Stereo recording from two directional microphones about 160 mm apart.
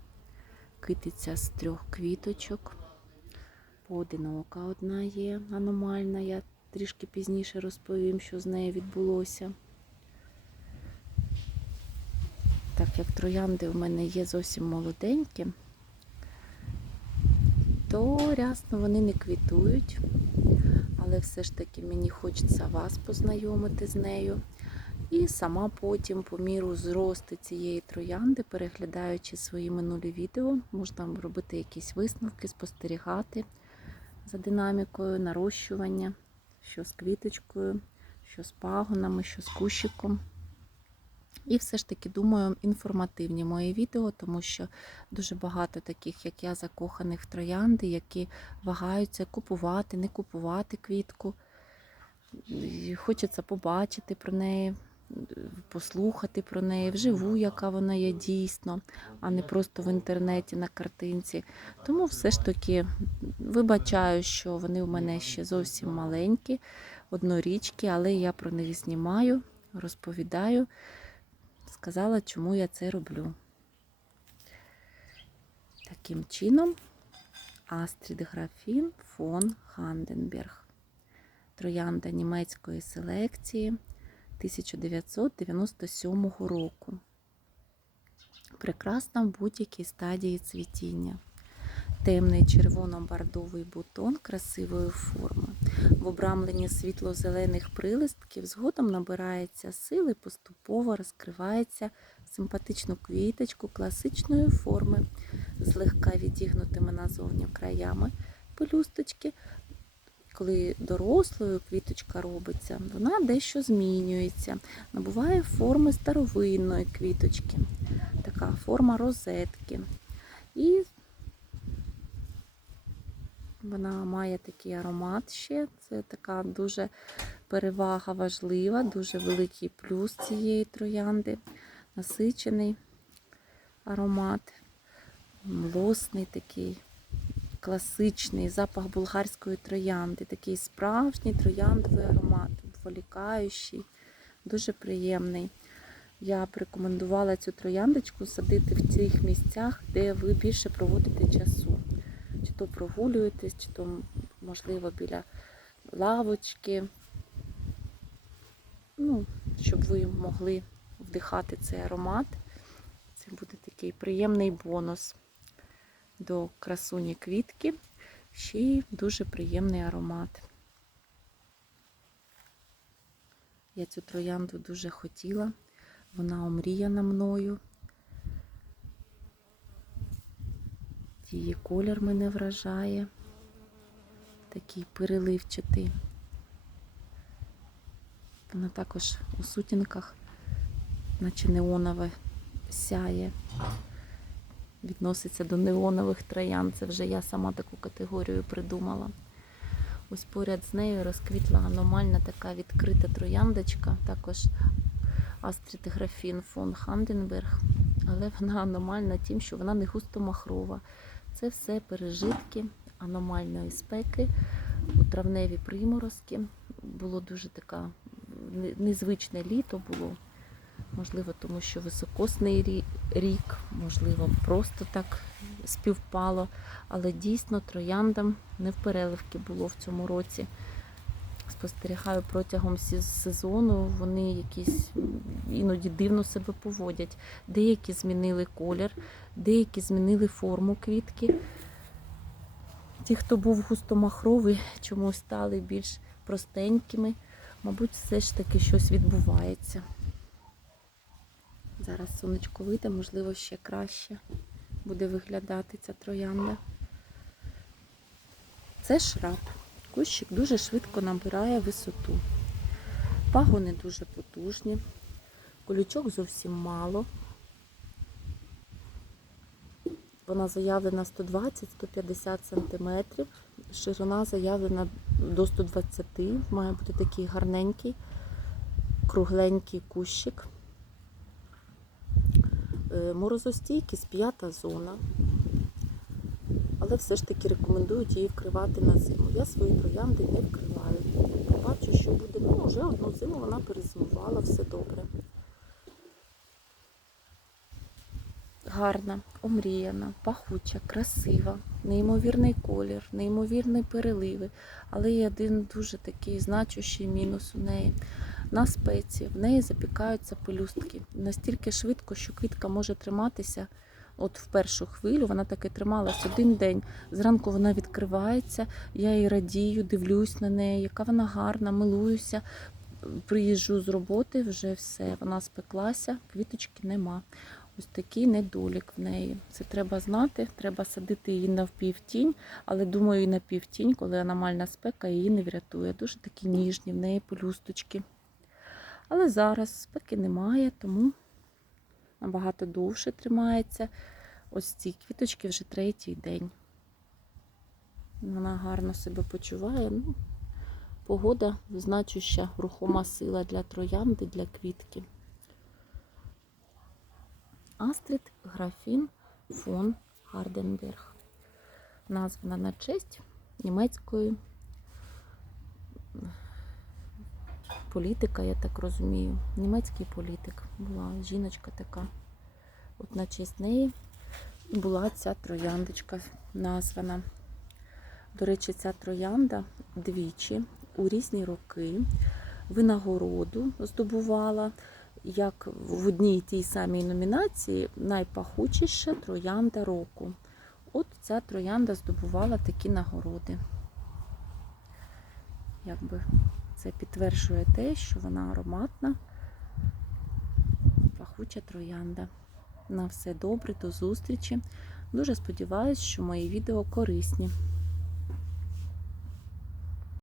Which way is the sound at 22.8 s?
Centre (ahead or behind).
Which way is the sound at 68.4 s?
5° right (ahead or behind).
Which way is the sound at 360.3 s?
30° left (ahead or behind).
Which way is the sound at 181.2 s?
10° left (ahead or behind).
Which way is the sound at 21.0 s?
Centre (ahead or behind).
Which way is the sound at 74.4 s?
Centre (ahead or behind).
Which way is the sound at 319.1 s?
Centre (ahead or behind).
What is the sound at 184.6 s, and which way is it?
Speech, centre (ahead or behind).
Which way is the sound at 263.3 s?
Centre (ahead or behind).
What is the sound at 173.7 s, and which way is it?
Speech, 5° right (ahead or behind).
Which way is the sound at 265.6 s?
25° left (ahead or behind).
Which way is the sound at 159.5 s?
5° left (ahead or behind).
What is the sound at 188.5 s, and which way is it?
Speech, 5° left (ahead or behind).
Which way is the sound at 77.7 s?
Centre (ahead or behind).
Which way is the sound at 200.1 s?
5° left (ahead or behind).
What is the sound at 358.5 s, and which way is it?
Speech, 30° left (ahead or behind).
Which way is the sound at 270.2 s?
20° left (ahead or behind).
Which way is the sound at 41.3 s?
Centre (ahead or behind).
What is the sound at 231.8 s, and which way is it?
Speech, 5° left (ahead or behind).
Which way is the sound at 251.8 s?
5° left (ahead or behind).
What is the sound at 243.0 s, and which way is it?
Speech, 15° left (ahead or behind).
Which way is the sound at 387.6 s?
20° left (ahead or behind).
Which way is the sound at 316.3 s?
Centre (ahead or behind).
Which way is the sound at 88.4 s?
Centre (ahead or behind).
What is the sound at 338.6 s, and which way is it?
A woman's voice, 10° right (ahead or behind).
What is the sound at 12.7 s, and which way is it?
Speech, 5° right (ahead or behind).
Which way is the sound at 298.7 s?
5° right (ahead or behind).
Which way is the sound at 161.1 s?
5° right (ahead or behind).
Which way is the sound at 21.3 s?
Centre (ahead or behind).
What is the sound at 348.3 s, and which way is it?
Speech, 20° left (ahead or behind).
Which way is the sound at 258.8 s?
Centre (ahead or behind).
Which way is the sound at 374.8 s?
20° left (ahead or behind).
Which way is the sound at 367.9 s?
10° left (ahead or behind).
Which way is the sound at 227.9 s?
10° left (ahead or behind).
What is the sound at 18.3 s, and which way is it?
Speech, centre (ahead or behind).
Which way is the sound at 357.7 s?
15° left (ahead or behind).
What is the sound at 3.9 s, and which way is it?
Speech, 5° right (ahead or behind).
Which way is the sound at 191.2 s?
Centre (ahead or behind).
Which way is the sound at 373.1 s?
20° left (ahead or behind).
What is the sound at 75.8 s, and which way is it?
Speech, centre (ahead or behind).